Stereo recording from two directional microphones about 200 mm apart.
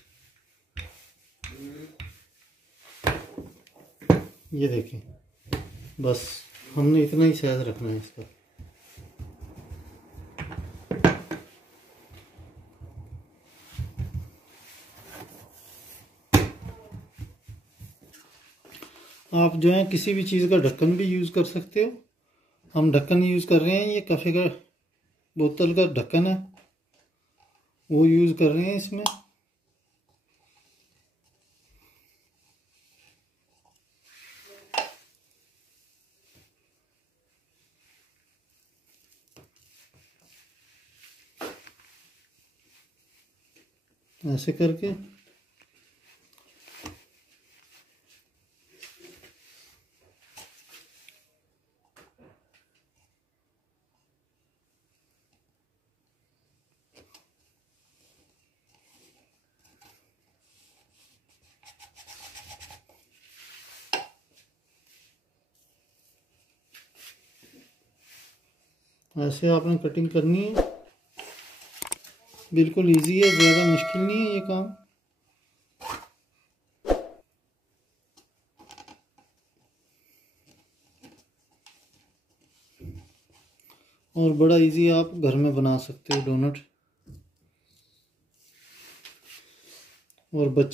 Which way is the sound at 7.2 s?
30° left (ahead or behind).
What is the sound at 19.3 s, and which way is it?
Speech, 35° left (ahead or behind).